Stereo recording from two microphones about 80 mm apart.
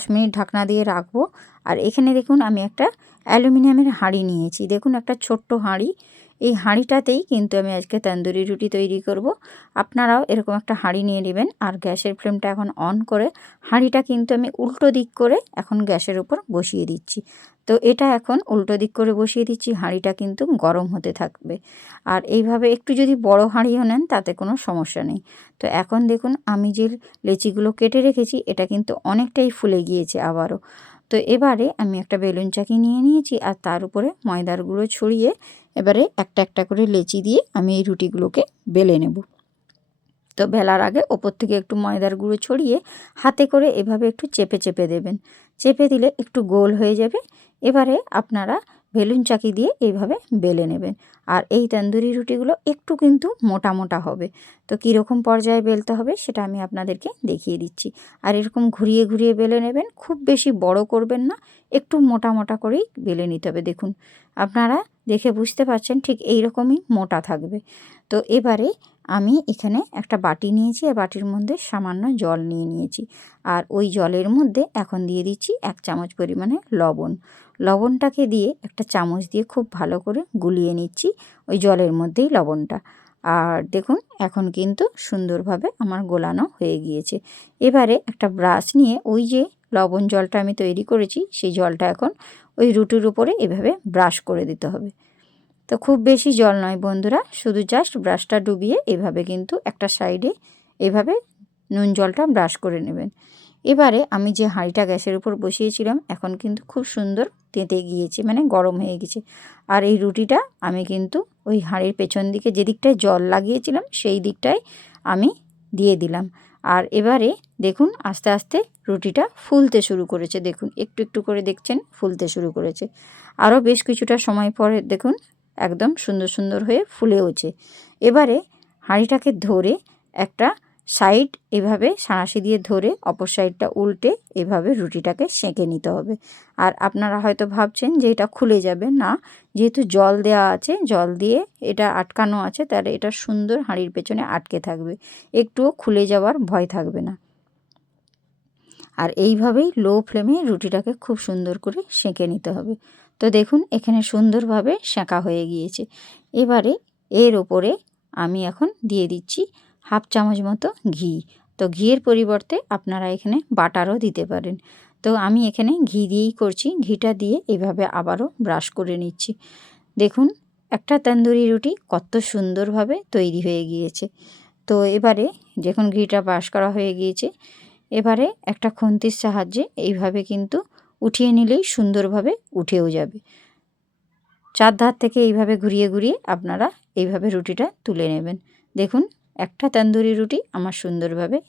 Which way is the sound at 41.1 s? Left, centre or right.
Centre.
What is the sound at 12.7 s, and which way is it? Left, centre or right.
Speech, centre.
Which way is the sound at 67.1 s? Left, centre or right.
Left.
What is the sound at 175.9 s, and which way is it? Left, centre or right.
Speech, centre.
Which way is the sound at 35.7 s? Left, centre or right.
Left.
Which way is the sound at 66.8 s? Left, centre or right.
Centre.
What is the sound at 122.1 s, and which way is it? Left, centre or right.
Speech, left.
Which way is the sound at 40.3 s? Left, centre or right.
Left.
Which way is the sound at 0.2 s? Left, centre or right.
Left.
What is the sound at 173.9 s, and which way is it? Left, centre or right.
A woman's voice, left.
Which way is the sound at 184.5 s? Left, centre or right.
Centre.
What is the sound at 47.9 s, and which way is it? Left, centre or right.
A woman's voice, left.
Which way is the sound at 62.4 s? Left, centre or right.
Centre.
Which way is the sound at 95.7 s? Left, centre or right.
Centre.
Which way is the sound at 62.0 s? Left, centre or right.
Centre.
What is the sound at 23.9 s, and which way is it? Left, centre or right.
Speech, left.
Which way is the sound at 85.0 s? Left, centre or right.
Left.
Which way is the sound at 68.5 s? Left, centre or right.
Left.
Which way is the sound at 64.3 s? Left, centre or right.
Left.